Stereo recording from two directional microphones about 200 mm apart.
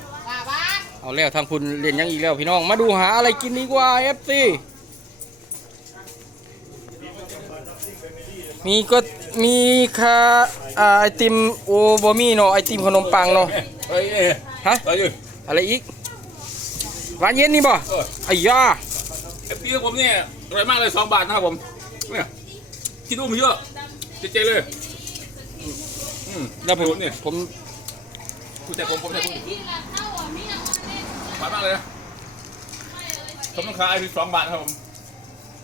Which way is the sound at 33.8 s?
10° right (ahead or behind).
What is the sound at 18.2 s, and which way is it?
Speech, 5° right (ahead or behind).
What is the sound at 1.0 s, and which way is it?
Speech, 25° right (ahead or behind).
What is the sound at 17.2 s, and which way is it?
Speech, 15° right (ahead or behind).